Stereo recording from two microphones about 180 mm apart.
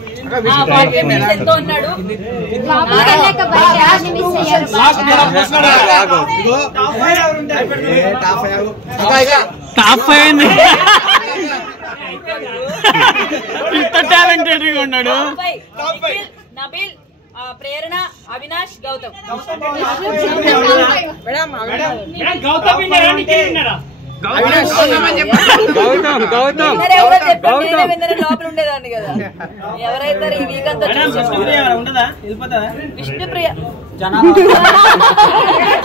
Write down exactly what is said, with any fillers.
Top అయింది ఇంత talented గా ఉన్నాడు. నబిల్, ప్రేరణ, అవినాష్, గౌతమ్. గౌతమ్ గౌతమ్ లోపల ఉండేదాన్ని కదా. ఎవరైతే ఈ వీక్ అంతా విష్ణుప్రియ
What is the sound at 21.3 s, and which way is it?
A woman's voice, 30° left (ahead or behind).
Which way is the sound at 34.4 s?
35° right (ahead or behind).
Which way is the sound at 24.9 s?
5° right (ahead or behind).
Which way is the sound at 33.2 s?
10° left (ahead or behind).